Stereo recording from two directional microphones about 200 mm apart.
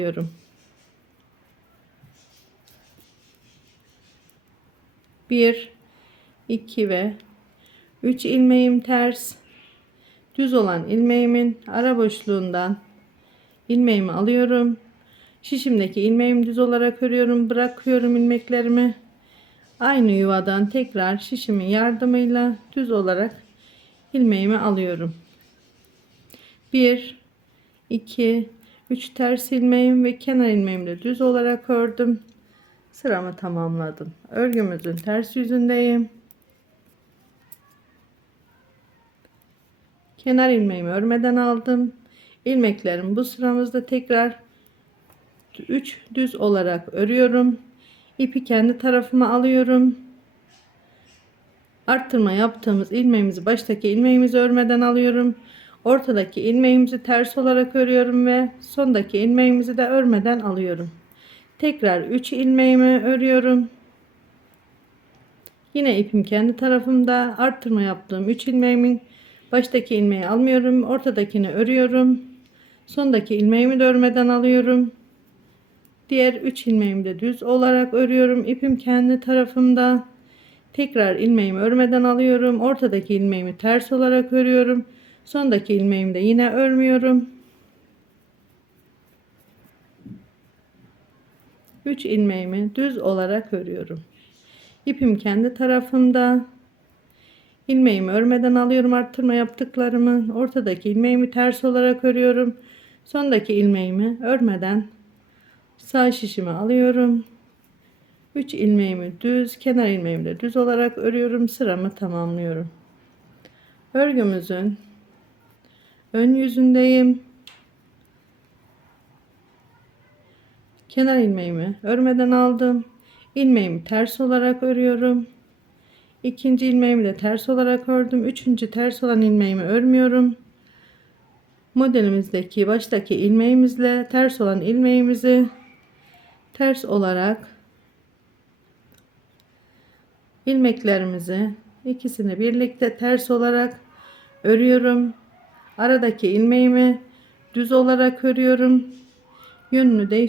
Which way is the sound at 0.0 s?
25° right (ahead or behind).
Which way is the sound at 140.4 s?
20° right (ahead or behind).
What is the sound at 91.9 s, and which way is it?
Speech, 25° right (ahead or behind).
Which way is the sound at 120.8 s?
25° right (ahead or behind).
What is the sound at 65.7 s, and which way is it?
Speech, 25° right (ahead or behind).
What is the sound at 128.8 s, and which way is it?
A woman's voice, 25° right (ahead or behind).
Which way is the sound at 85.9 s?
25° right (ahead or behind).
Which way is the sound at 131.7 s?
25° right (ahead or behind).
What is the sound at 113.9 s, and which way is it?
Speech, 20° right (ahead or behind).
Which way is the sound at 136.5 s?
25° right (ahead or behind).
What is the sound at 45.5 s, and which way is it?
Speech, 25° right (ahead or behind).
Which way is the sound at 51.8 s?
25° right (ahead or behind).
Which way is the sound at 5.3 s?
25° right (ahead or behind).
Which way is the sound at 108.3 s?
30° right (ahead or behind).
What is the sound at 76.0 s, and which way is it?
Speech, 25° right (ahead or behind).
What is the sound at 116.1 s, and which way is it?
Speech, 25° right (ahead or behind).